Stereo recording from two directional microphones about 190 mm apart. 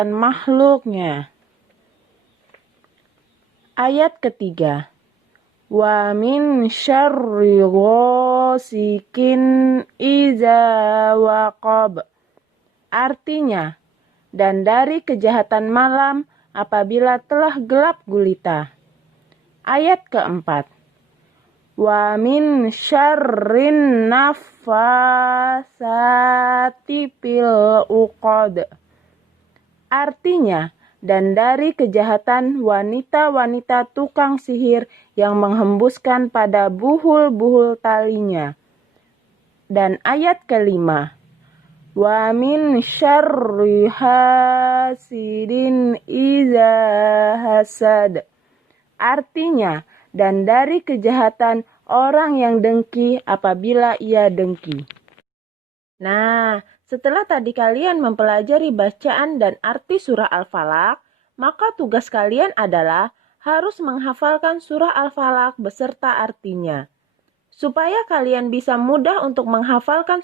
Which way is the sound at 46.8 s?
15° right (ahead or behind).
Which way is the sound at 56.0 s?
35° right (ahead or behind).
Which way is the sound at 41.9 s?
15° right (ahead or behind).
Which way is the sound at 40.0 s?
20° right (ahead or behind).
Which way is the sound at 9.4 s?
10° right (ahead or behind).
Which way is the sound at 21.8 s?
20° right (ahead or behind).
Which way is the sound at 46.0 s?
15° right (ahead or behind).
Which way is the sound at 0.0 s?
20° right (ahead or behind).